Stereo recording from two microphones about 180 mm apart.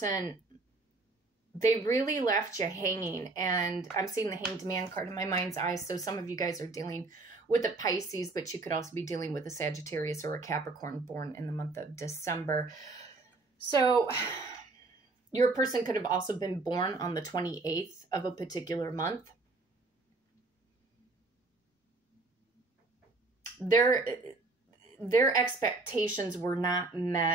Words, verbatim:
And they really left you hanging. And I'm seeing the Hanged Man card in my mind's eye. So some of you guys are dealing with a Pisces, but you could also be dealing with a Sagittarius or a Capricorn born in the month of December. So your person could have also been born on the twenty-eighth of a particular month. Their, their expectations were not met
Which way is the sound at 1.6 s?
20° left (ahead or behind).